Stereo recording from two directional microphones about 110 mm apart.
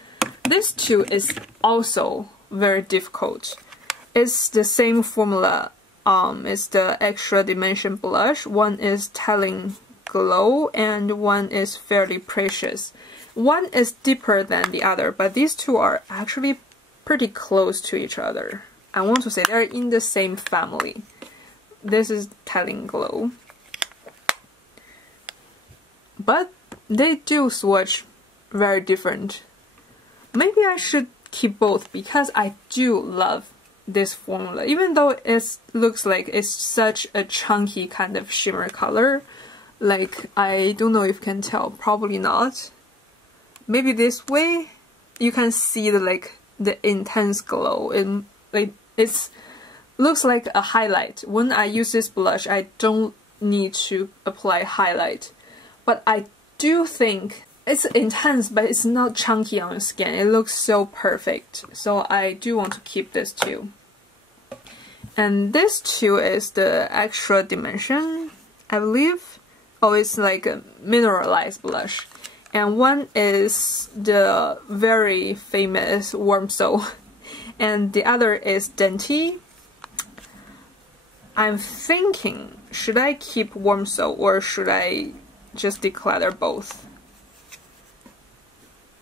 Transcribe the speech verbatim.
This too is also very difficult. It's the same formula. Um, it's the extra dimension blush. One is Telling Glow and one is Fairly Precious. One is deeper than the other, but these two are actually pretty close to each other. I want to say they're in the same family. This is Telling Glow. But they do swatch very different. Maybe I should keep both because I do love this formula. Even though it looks like it's such a chunky kind of shimmer color. Like, I don't know if you can tell, probably not. Maybe this way you can see the like the intense glow. It like it's looks like a highlight. When I use this blush, I don't need to apply highlight, but I do think it's intense, but it's not chunky on your skin. It looks so perfect. So I do want to keep this too. And this too is the Extra Dimension, I believe. Oh, it's like a mineralized blush. And one is the very famous Warm Soul, and the other is Dainty. I'm thinking, should I keep Warm Soul or should I just declutter both?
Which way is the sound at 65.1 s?
40° left (ahead or behind).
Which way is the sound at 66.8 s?
35° left (ahead or behind).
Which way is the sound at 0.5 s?
45° left (ahead or behind).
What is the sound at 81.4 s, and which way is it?
Speech, 35° left (ahead or behind).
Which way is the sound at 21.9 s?
40° left (ahead or behind).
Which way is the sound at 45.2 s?
35° left (ahead or behind).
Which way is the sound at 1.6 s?
45° left (ahead or behind).